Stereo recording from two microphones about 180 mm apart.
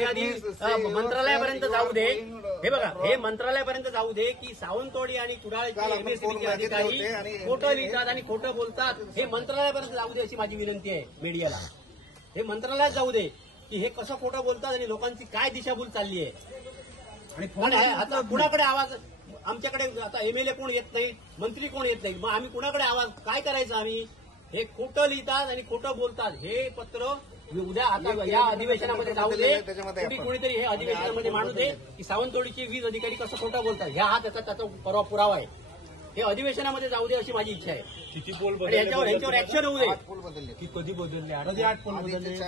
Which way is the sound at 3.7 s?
20° right (ahead or behind).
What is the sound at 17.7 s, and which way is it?
A man's voice, 20° right (ahead or behind).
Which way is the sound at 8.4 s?
20° right (ahead or behind).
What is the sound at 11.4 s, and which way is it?
A man's voice, 20° left (ahead or behind).